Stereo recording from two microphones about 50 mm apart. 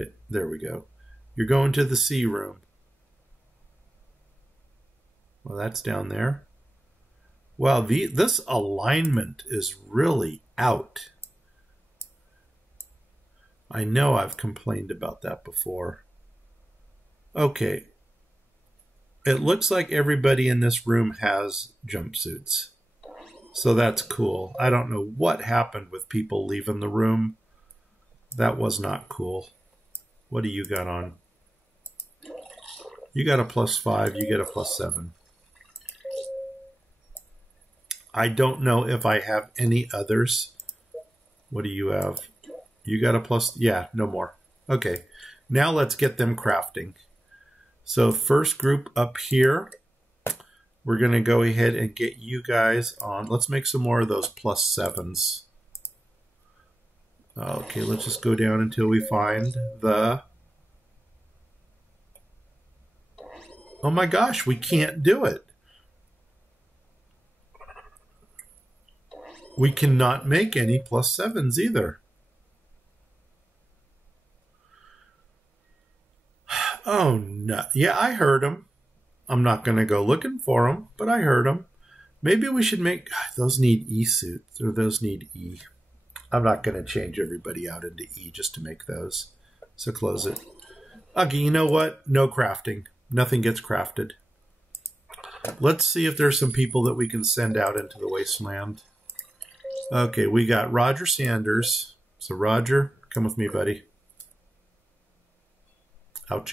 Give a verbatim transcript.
There we go. You're going to the C room. Well, that's down there. Well, the, this alignment is really out. I know I've complained about that before. Okay. It looks like everybody in this room has jumpsuits. So that's cool. I don't know what happened with people leaving the room. That was not cool. What do you got on? You got a plus five. You get a plus seven. I don't know if I have any others. What do you have? You got a plus... Yeah, no more. Okay. Now let's get them crafting. So first group up here, we're going to go ahead and get you guys on. Let's make some more of those plus sevens. Okay, let's just go down until we find the... Oh my gosh, we can't do it. We cannot make any plus sevens either. Oh, no. Yeah, I heard them. I'm not going to go looking for them, but I heard them. Maybe we should make... Those need E suits, or those need E. I'm not going to change everybody out into E just to make those. So close it. Okay, you know what? No crafting. Nothing gets crafted. Let's see if there's some people that we can send out into the wasteland. Okay, we got Roger Sanders. So Roger, come with me, buddy. Ouch.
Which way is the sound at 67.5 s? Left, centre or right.
Centre.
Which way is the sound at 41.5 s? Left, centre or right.
Centre.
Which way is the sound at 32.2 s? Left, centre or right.
Centre.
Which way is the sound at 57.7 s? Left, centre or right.
Centre.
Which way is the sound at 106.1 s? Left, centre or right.
Centre.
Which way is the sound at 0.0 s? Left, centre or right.
Centre.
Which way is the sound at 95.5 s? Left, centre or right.
Centre.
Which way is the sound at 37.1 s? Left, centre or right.
Left.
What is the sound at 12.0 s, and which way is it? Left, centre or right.
Clicking, left.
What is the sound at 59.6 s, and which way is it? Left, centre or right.
Speech, centre.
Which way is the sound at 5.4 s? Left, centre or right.
Centre.